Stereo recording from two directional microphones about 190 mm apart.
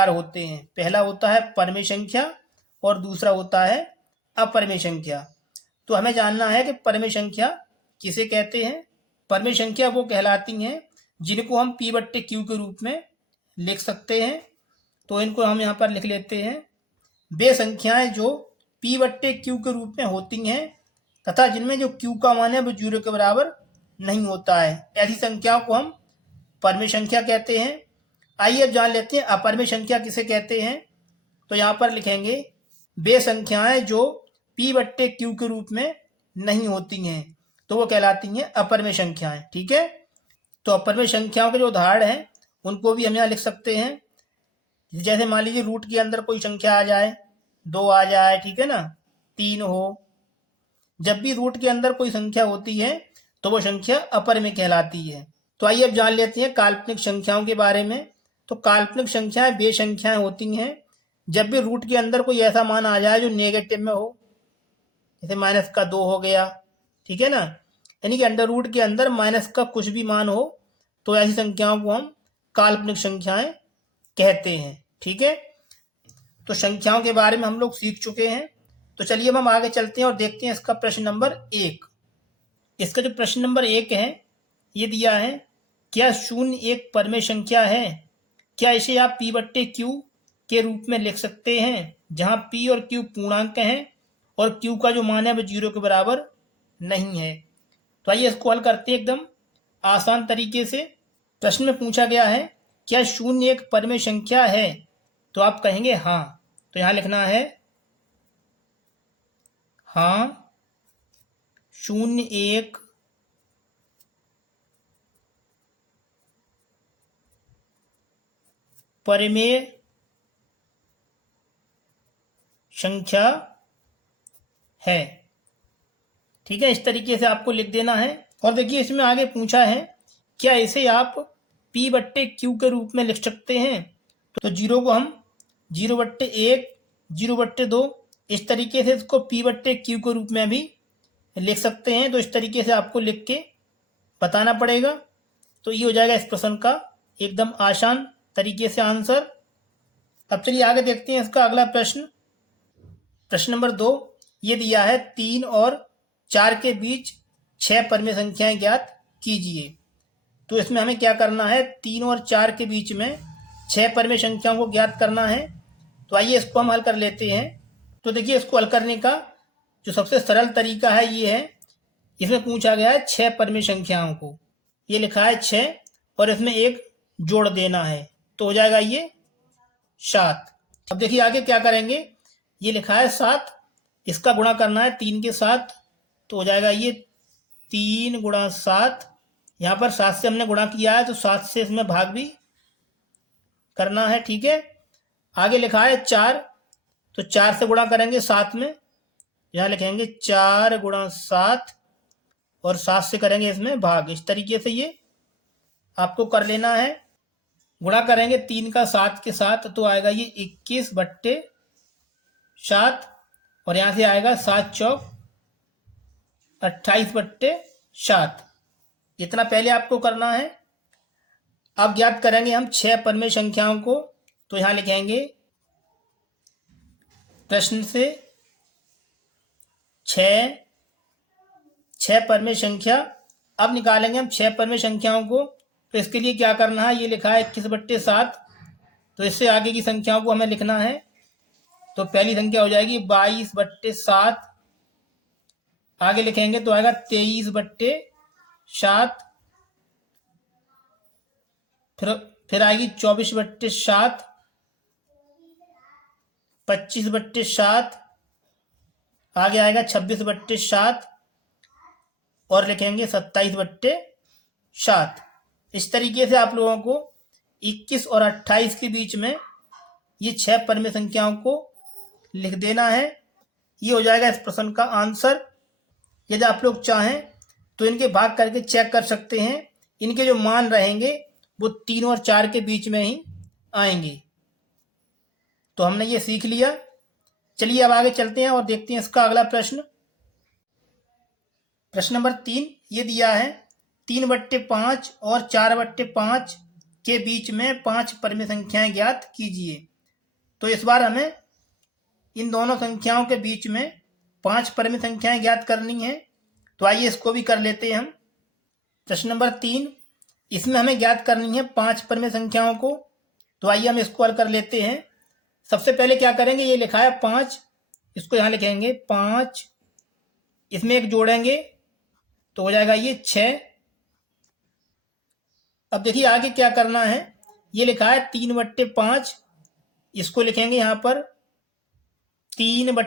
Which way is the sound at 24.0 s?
25° left (ahead or behind).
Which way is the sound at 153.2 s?
25° left (ahead or behind).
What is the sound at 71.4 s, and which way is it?
Speech, 25° left (ahead or behind).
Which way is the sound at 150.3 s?
25° left (ahead or behind).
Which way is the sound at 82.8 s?
30° left (ahead or behind).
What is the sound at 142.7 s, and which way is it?
Speech, 25° left (ahead or behind).